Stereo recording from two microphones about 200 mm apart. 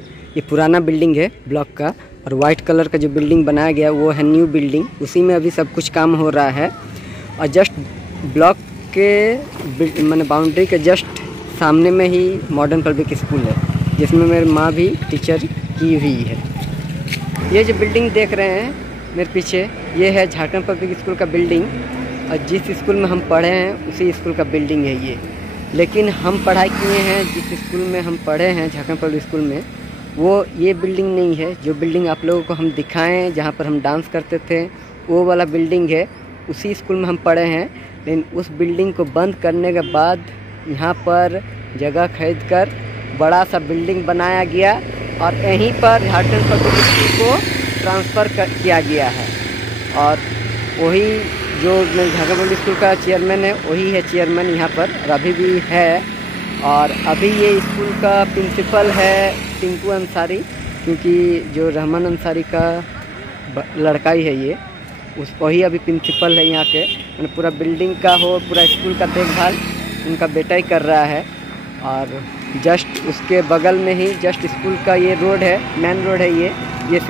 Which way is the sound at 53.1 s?
10° right (ahead or behind).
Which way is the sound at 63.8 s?
5° right (ahead or behind).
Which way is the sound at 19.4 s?
5° right (ahead or behind).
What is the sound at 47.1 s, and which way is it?
Vehicle, 65° left (ahead or behind).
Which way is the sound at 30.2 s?
5° right (ahead or behind).